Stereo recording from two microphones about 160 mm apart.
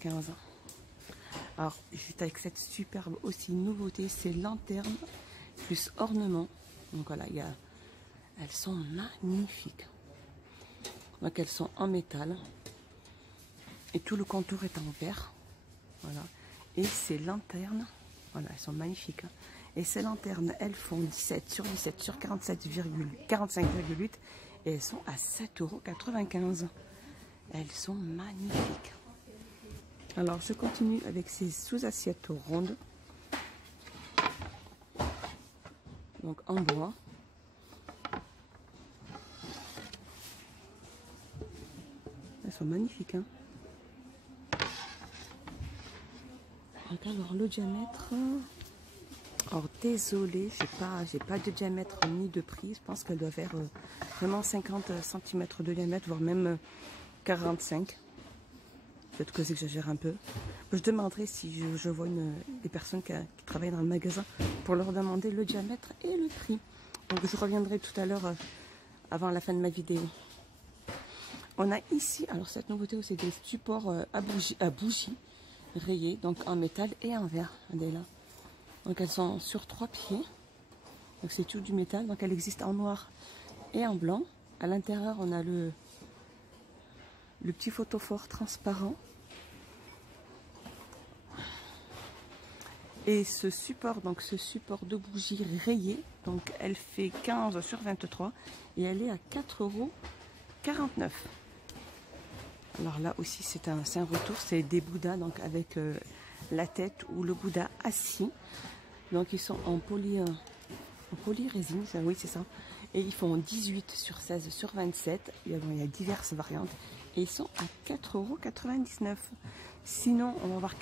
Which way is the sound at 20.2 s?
15° right (ahead or behind).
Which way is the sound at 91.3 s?
25° right (ahead or behind).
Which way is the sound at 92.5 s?
20° right (ahead or behind).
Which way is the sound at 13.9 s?
15° right (ahead or behind).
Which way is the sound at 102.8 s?
5° left (ahead or behind).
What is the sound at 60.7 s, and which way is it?
Speech, 15° right (ahead or behind).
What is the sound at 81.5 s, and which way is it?
Speech, 30° right (ahead or behind).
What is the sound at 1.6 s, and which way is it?
Speech, 10° right (ahead or behind).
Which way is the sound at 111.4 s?
30° right (ahead or behind).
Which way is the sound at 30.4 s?
20° right (ahead or behind).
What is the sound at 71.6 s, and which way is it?
Speech, 15° right (ahead or behind).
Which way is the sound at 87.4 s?
20° right (ahead or behind).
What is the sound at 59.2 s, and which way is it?
Speech, 15° right (ahead or behind).